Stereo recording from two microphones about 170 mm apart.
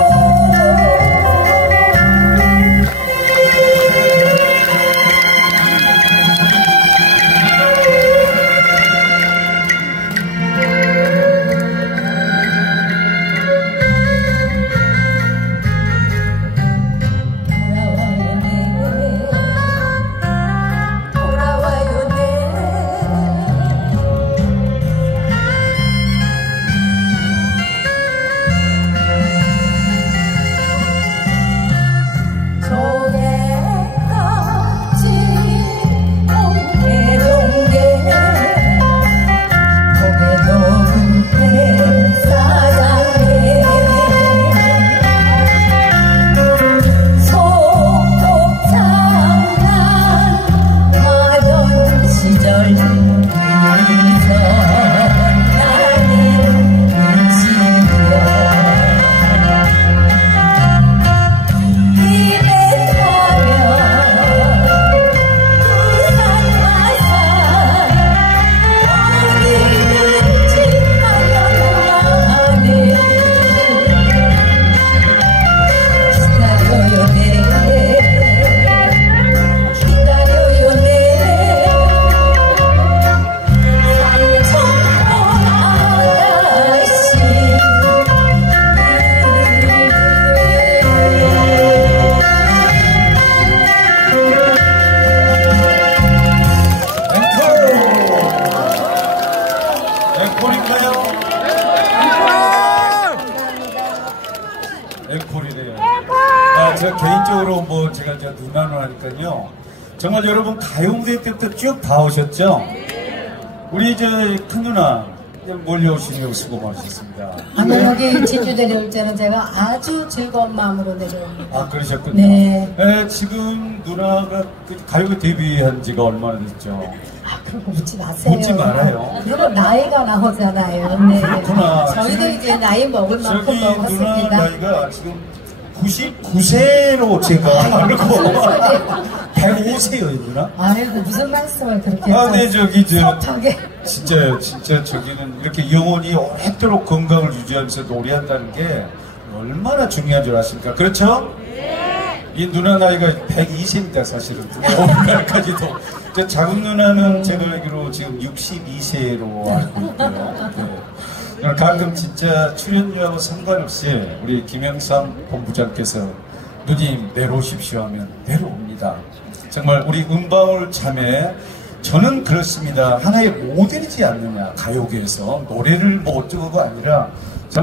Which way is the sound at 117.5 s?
40° right (ahead or behind).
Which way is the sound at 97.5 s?
40° right (ahead or behind).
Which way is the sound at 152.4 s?
40° right (ahead or behind).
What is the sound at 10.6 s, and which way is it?
Music, 55° right (ahead or behind).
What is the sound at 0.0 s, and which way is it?
Music, 40° right (ahead or behind).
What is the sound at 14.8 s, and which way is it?
Organ, 80° right.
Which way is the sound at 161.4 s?
40° right (ahead or behind).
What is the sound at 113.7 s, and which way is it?
A man's voice, 40° right (ahead or behind).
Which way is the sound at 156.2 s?
40° right (ahead or behind).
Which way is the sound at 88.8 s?
40° right (ahead or behind).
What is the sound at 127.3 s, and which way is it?
A man's voice, 40° right (ahead or behind).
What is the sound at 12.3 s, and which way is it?
Music, 75° right (ahead or behind).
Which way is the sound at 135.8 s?
40° right (ahead or behind).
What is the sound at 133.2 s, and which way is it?
A woman's voice, 40° right (ahead or behind).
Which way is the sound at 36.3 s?
35° right (ahead or behind).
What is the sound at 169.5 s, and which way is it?
A man's voice, 40° right (ahead or behind).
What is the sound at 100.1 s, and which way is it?
Run, 40° right (ahead or behind).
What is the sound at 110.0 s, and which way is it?
A man's voice, 40° right (ahead or behind).